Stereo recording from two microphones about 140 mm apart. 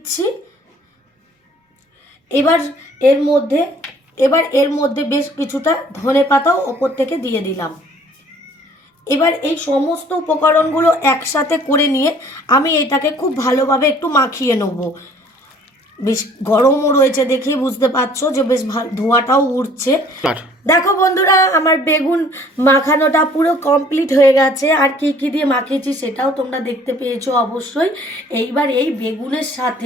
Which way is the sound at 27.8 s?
Centre (ahead or behind).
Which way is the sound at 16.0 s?
20° left (ahead or behind).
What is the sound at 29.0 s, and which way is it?
A woman's voice, 10° left (ahead or behind).